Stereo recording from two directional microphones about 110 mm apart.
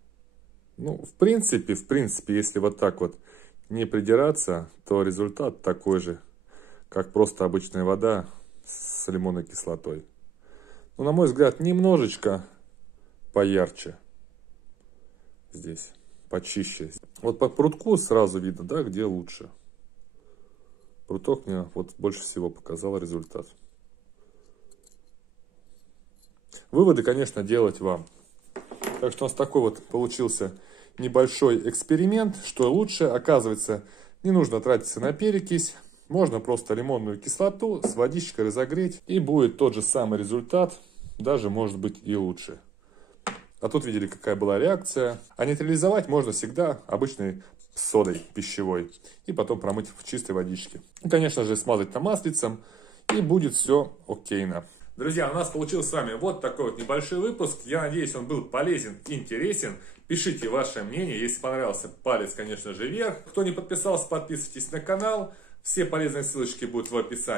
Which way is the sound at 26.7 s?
35° right (ahead or behind).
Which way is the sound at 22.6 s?
25° right (ahead or behind).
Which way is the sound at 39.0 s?
60° right (ahead or behind).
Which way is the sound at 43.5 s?
30° right (ahead or behind).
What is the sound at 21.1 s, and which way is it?
Speech, 25° right (ahead or behind).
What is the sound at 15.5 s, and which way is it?
Speech, 20° right (ahead or behind).